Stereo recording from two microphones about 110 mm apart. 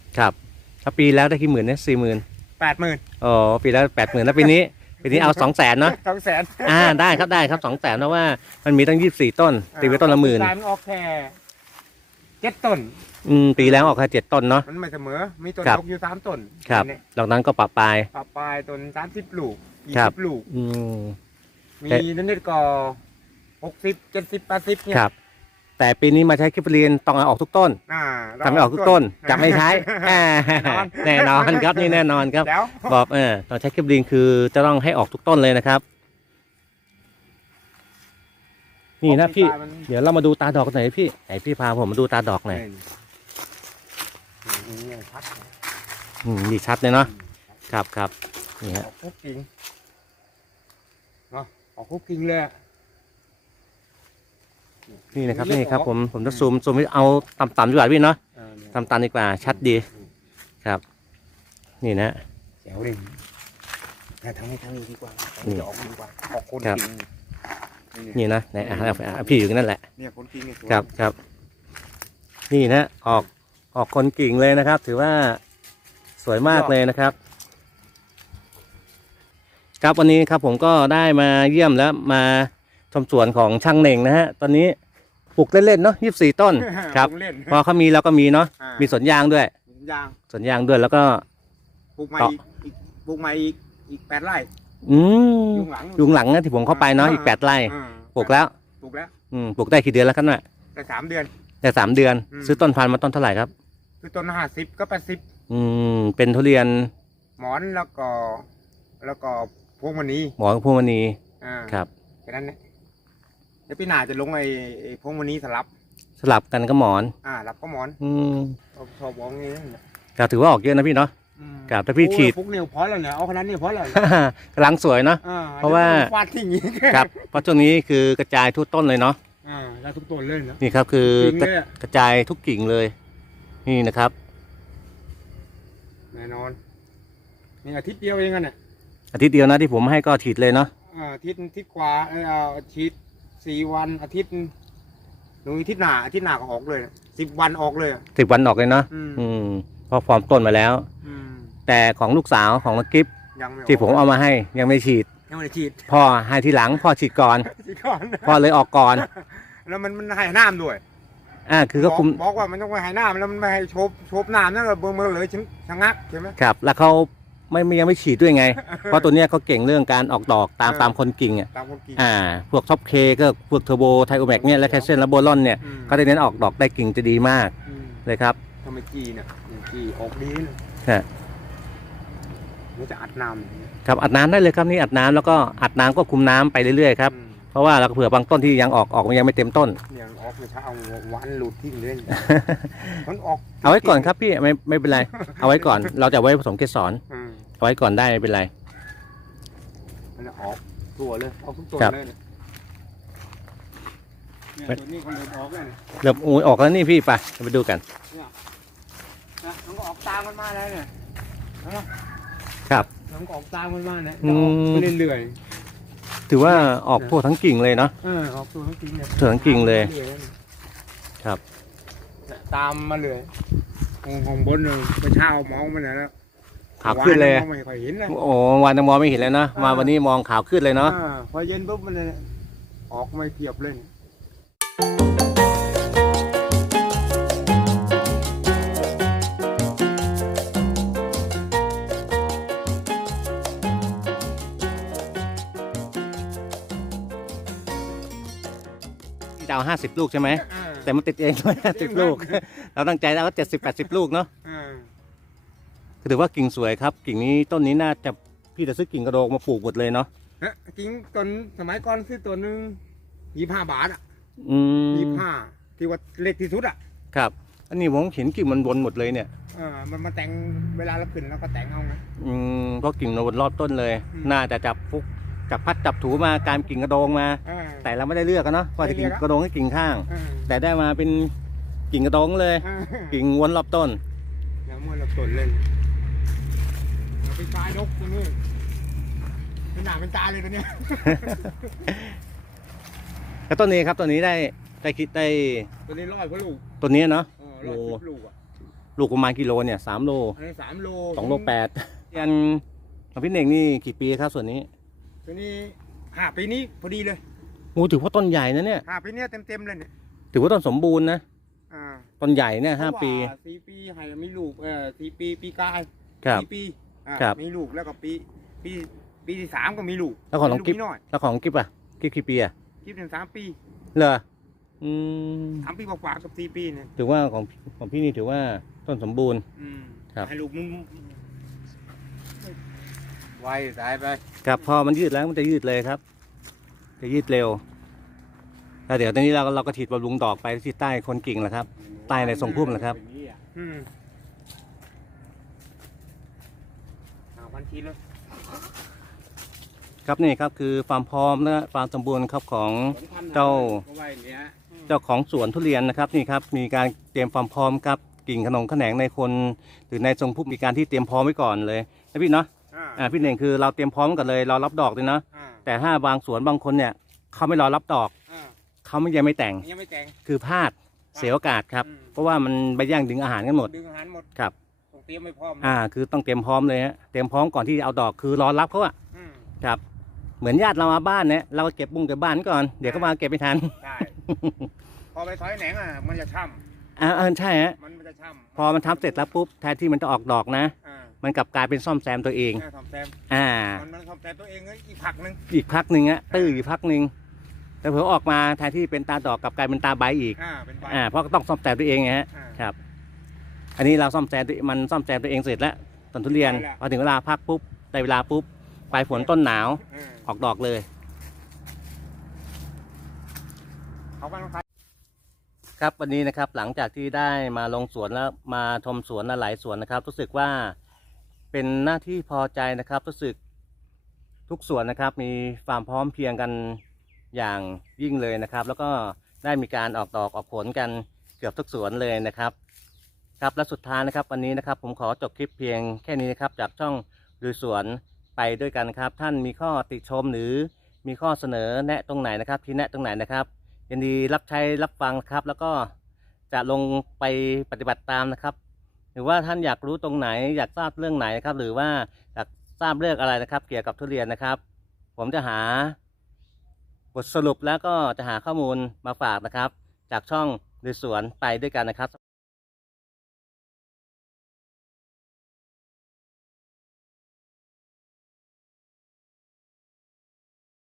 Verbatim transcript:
ครับถ้าปีแล้วได้กี่หมื่นเนี่ยสี่หมื่นแปดหมื่นอ๋อปีแล้วแปดหมื่นแล้วปีนี้ปีนี้เอาสองแสนเนาะสองแสนอ่าได้ครับได้ครับสองแสนเพราะว่ามันมีตั้งยี่สิบสี่ต้นตีไปต้นละหมื่นมันออกแค่เจ็ดต้นอืมปีแล้วออกแค่เจ็ดต้นเนาะมันไม่เสมอมีต้นตกอยู่สามต้นครับหลังนั้นก็ปรับปลายปรับปลายต้นสามสิบลูกยี่สิบลูกอืมมีนั่นนี่ก็หกสิบเจ็ดสิบแปดสิบเนี่ยครับแต่ปีนี้มาใช้คิปเรียนต้องเอาออกทุกต้นทำให้ออกทุกต้นจะไม่ใช้แน่นอนครับนี่แน่นอนครับบอกเออต้องใช้คิปเรียนคือจะต้องให้ออกทุกต้นเลยนะครับนี่นะพี่เดี๋ยวเรามาดูตาดอกหน่อยพี่ไหนพี่พาผมมาดูตาดอกหน่อยนี่ชัดเลยเนาะครับครับนี่ฮะออกคุกกิ่งเนาะออกคุกกิ่งเลยนี่นะครับนี่ครับผมผมจะซูมซูมเอาต่ำๆดีกว่าพี่เนาะต่ำๆดีกว่าชัดดีครับนี่นะแจ๋วเลยทางนี้ทางนี้ดีกว่าจะออกดีกว่าออกคนกิ่งนี่นะไหนพี่อยู่นั่นแหละครับครับนี่นะออกออกคนกิ่งเลยนะครับถือว่าสวยมากเลยนะครับครับวันนี้ครับผมก็ได้มาเยี่ยมแล้วมาชมสวนของช่างเน่งนะฮะตอนนี้ปลูกเล่นๆเนาะยี่สิบสี่ต้นครับพอเขามีแล้วก็มีเนาะมีสวนยางด้วยสวนยางด้วยแล้วก็ปลูกใหม่อีกปลูกใหม่อีกอีกแปดไร่อืมยุงหลังนะที่ผมเข้าไปเนาะอีกแปดไร่ปลูกแล้วปลูกแล้วอืมปลูกได้กี่เดือนแล้วครับเนี่ยแต่สามเดือนแต่สามเดือนซื้อต้นพันธุ์มาต้นเท่าไหร่ครับซื้อต้นห้าสิบก็แปดสิบอืมเป็นทุเรียนหมอนแล้วก็แล้วก็พวงมณีหมอนพวงมณีครับแค่นั้นเนี่ยแล้วพี่หนาจะลงไอ้พวงมณีสลับสลับกันก็หมอนอ่าสลับก็หมอนอืมชอบมองนี่ก็ถือว่าออกเยอะนะพี่เนาะกับแต่พี่ฉีดปุ๊กเนียวพอแล้วเนี่ยเอาขนาดนี้พอแล้วกำลังสวยเนาะเพราะว่าครับเพราะช่วงนี้คือกระจายทุกต้นเลยเนาะอ่าได้ทุกต้นเลยนะนี่ครับคือกระจายทุกกิ่งเลยนี่นะครับแน่นอนนี่อาทิตย์เดียวเองกันเนี่ยอาทิตย์เดียวนะที่ผมให้ก็ฉีดเลยเนาะอ่าอาทิตย์อาทิตย์กว่าเออฉีดสี่วันอาทิตย์หนูอาทิตย์หน้าอาทิตย์หน้าก็ออกเลยสิบวันออกเลยสิบวันออกเลยเนาะอืมพอฟอร์มต้นมาแล้วแต่ของลูกสาวของนักกิฟที่ผมเอามาให้ยังไม่ฉีดยังไม่ฉีดพ่อให้ทีหลังพ่อฉีดก่อนพ่อเลยออกก่อนแล้วมันมันให้น้ำด้วยอ่าคือก็คุมบอกว่ามันต้องไปให้น้ำแล้วมันไม่ให้โชบโชบน้ำนั่นแหละเบิ่งมาเลยชะงักใช่ไหมครับแล้วเขาไม่ยังไม่ฉีดด้วยไงเพราะตัวเนี้ยเขาเก่งเรื่องการออกดอกตามตามคนกิ่งอ่ะอ่าพวกท็อปเคก็พวกเทอร์โบไทโอแม็กเนี่ยและแคสเซนและโบลอนเนี่ยเขาได้เน้นออกดอกได้กิ่งจะดีมากเลยครับทำไมจีเนี่ยจีออกดีนะฮะนี่จะอัดน้ำครับอัดน้ำได้เลยครับนี่อัดน้ำแล้วก็อัดน้ำก็คุมน้ำไปเรื่อยๆครับเพราะว่าเราเผื่อบางต้นที่ยังออกออกยังไม่เต็มต้นยังออกเลยถ้าเอาวันหลุดทิ้งเลยมันออกเอาไว้ก่อนครับพี่ไม่ไม่เป็นไรเอาไว้ก่อนเราจะไว้ผสมเกสรเอาไว้ก่อนได้ไม่เป็นไรมันออกตัวเลยออกทุกตัวเลยเนี่ยตัวนี้คนเริ่มออกแล้วเริ่มออกแล้วนี่พี่ไปไปดูกันเนี่ยมันก็ออกตามมันมาแล้วเนี่ยครับมันก็ออกตามมันมาเนี่ยไปเรื่อยๆถือว่าออกทั่วทั้งกิ่งเลยเนาะเออออกทั่วทั้งกิ่งเลยทั่วทั้งกิ่งเลยครับตามมาเลยของของบนเลยไปเช้ามองมันแล้วขาวขึ้นเลยโอ้วันมองไม่เห็นเลยนะมาวันนี้มองขาวขึ้นเลยเนาะพอเย็นปุ๊บมันเลยออกไม่เทียบเลยจะเอาห้าสิบลูกใช่ไหมแต่มันติดเองเลยห้าสิบลูกเราตั้งใจแล้วก็เจ็ดสิบแปดสิบลูกเนาะ ถือว่ากิ่งสวยครับกิ่งนี้ต้นนี้น่าจะพี่จะซื้อกิ่งกระโดงมาปลูกหมดเลยเนาะฮะกิ่งต้นสมัยก่อนซื้อตัวหนึ่งยี่สิบห้าบาทอ่ะอืมยี่สิบห้าที่ว่าเล็กที่สุดอ่ะครับอันนี้ผมเห็นกิ่งมันวนหมดเลยเนี่ยอ่ามันมาแต่งเวลาเราขึ้นแล้วก็แต่งเอาไงอืมเพราะกิ่งเราวนรอบต้นเลยน่าจะจับฟุกจับพัดจับถูมาการกิ่งกระโดงมาแต่เราไม่ได้เลือกกันเนาะว่าจะกิ่งกระโดงให้กิ่งข้างแต่ได้มาเป็นกิ่งกระโดงเลยกิ่งวนรอบต้นแล้วม้วนรอบต้นเลยเราไปปลายนกตรงนี้เป็นหนาเป็นตาเลยตัวเนี้ยแล้วต้นนี้ครับต้นนี้ได้ได้คิดได้ตัวนี้ร้อยกว่าลูกตัวนี้เนาะโอ้ลูกลูกประมาณกิโลเนี่ยสามโลสามโลสองโลแปดยันของพี่เน่งนี่กี่ปีครับส่วนนี้ตัวนี้ห้าปีนี้พอดีเลยโอ้ถือว่าต้นใหญ่นะเนี่ยห้าปีนี้เต็มเต็มเลยเนี่ยถือว่าต้นสมบูรณ์นะอ่าต้นใหญ่เนี่ยห้าปีสี่ปีให้มีลูกเออสี่ปีปีกายสี่ปีอ่ามีลูกแล้วก็ปีปีปีที่สามก็มีลูกแล้วของกิ๊บแล้วของกิ๊บอ่ะกิ๊บกี่ปีอ่ะกิ๊บถึงสามปีเหรออืมสามปีกว่ากับสี่ปีเนี่ยถือว่าของของพี่นี่ถือว่าต้นสมบูรณ์อืมครับให้ลูกมึงไวสายไปครับพอมันยืดแล้วมันจะยืดเลยครับจะยืดเร็วแล้วเดี๋ยวตอนนี้เราเราก็ฉีดบำรุงดอกไปที่ใต้คนกิ่งแหละครับใต้ในทรงพุ่มแหละครับอืมเอาพันทีเลยครับนี่ครับคือความพร้อมและความสมบูรณ์ครับของเจ้าเจ้าของสวนทุเรียนนะครับนี่ครับมีการเตรียมความพร้อมครับกิ่งขนงแขนงในคนหรือในทรงพุ่มมีการที่เตรียมพร้อมไว้ก่อนเลยนะพี่เนาะอ่าพี่เน่งคือเราเตรียมพร้อมกันเลยรอรับดอกเลยเนาะแต่ถ้าบางสวนบางคนเนี่ยเขาไม่รอรับดอกเขาไม่ยังไม่แต่งยังไม่แต่งคือพลาดเสียโอกาสครับเพราะว่ามันไปย่างดึงอาหารกันหมดดึงอาหารหมดครับต้องเตรียมไม่พร้อมอ่าคือต้องเตรียมพร้อมเลยฮะเตรียมพร้อมก่อนที่จะเอาดอกคือรอรับเขาอะครับเหมือนญาติเรามาบ้านเนี่ยเราก็เก็บบุ้งเก็บบ้านก่อนเดี๋ยวก็มาเก็บไม่ทันใช่พอไปถอยแหนงอ่ะมันจะช่ำอ่าใช่ฮะมันจะช่ำพอมันทำเสร็จแล้วปุ๊บแทนที่มันจะออกดอกนะมันกลับกลายเป็นซ่อมแซมตัวเองซ่อมแซมอ่ามันมันซ่อมแซมตัวเองอีกพักหนึ่งอีกพักหนึ่งอะตื้ออีกพักหนึ่งแต่เผื่อออกมาแทนที่เป็นตาดอกกลับกลายเป็นตาใบอีกอ่าเป็นใบอ่าเพราะต้องซ่อมแซมตัวเองไงฮะครับอันนี้เราซ่อมแซมมันซ่อมแซมตัวเองเสร็จแล้วต้นทุเรียนพอถึงเวลาพักปุ๊บได้เวลาปุ๊บปลายฝนต้นหนาวออกดอกเลยครับวันนี้นะครับหลังจากที่ได้มาลงสวนแล้วมาชมสวนหลายสวนนะครับรู้สึกว่าเป็นหน้าที่พอใจนะครับรู้สึกทุกสวนนะครับมีความพร้อมเพรียงกันอย่างยิ่งเลยนะครับแล้วก็ได้มีการออกดอกออกผลกันเกือบทุกสวนเลยนะครับครับและสุดท้ายนะครับวันนี้นะครับผมขอจบคลิปเพียงแค่นี้นะครับจากช่องลุยสวนไปด้วยกันครับท่านมีข้อติชมหรือมีข้อเสนอแนะตรงไหนนะครับที่แนะตรงไหนนะครับยินดีรับใช้รับฟังครับแล้วก็จะลงไปปฏิบัติตามนะครับหรือว่าท่านอยากรู้ตรงไหนอยากทราบเรื่องไหนครับหรือว่าอยากทราบเรื่องอะไรนะครับเกี่ยวกับทุเรียนนะครับผมจะหาบทสรุปแล้วก็จะหาข้อมูลมาฝากนะครับจากช่องลุยสวนไปด้วยกันนะครับ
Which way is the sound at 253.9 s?
5° left (ahead or behind).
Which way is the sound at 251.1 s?
30° left (ahead or behind).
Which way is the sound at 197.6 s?
55° left (ahead or behind).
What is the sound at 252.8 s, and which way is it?
Speech, 5° left (ahead or behind).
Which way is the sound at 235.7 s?
Centre (ahead or behind).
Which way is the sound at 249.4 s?
5° left (ahead or behind).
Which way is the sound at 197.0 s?
25° left (ahead or behind).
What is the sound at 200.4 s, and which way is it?
Speech, 35° left (ahead or behind).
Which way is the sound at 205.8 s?
Centre (ahead or behind).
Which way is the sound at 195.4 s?
45° left (ahead or behind).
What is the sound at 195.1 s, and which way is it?
Speech, 10° left (ahead or behind).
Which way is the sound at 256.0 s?
5° left (ahead or behind).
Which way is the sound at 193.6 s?
30° left (ahead or behind).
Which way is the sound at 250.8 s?
5° left (ahead or behind).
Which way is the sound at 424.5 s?
20° left (ahead or behind).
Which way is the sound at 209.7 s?
30° left (ahead or behind).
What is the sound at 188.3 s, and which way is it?
Speech, 25° left (ahead or behind).